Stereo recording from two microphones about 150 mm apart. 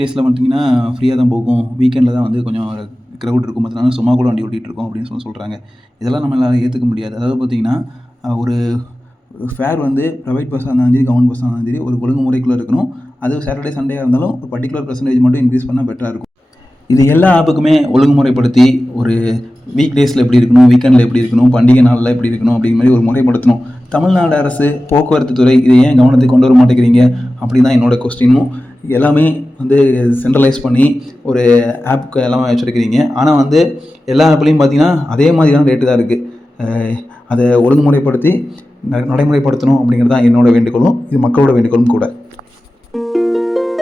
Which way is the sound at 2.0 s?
30° right (ahead or behind).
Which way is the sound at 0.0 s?
5° right (ahead or behind).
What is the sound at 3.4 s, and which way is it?
A man's voice, 5° right (ahead or behind).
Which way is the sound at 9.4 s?
15° left (ahead or behind).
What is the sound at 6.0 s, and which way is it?
A man's voice, centre (ahead or behind).